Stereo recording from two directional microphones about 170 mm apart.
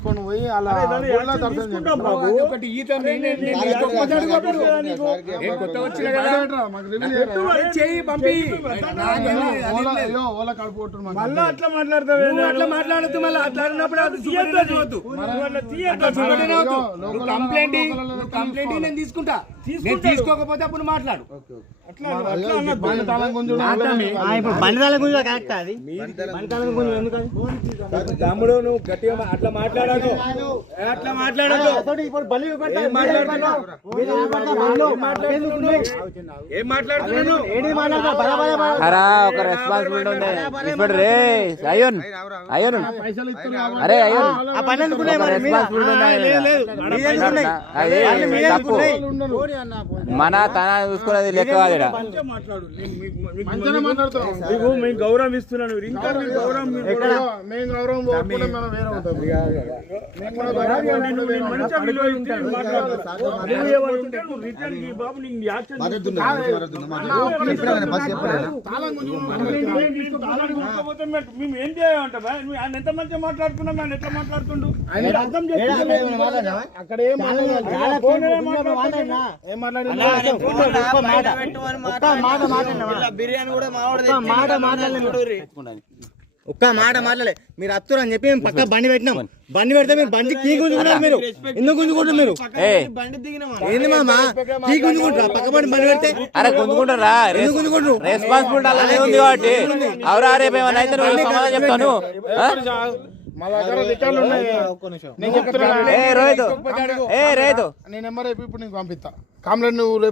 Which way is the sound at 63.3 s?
30° right (ahead or behind).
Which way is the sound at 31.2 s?
55° right (ahead or behind).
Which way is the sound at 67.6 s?
25° left (ahead or behind).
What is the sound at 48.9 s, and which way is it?
A man's voice, 30° right (ahead or behind).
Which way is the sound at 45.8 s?
45° right (ahead or behind).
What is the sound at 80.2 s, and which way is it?
Speech, 55° left (ahead or behind).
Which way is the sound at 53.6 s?
30° right (ahead or behind).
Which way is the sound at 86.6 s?
85° right.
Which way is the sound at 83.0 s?
65° right (ahead or behind).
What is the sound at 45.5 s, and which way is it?
Speech, 20° right (ahead or behind).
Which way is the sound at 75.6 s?
45° right (ahead or behind).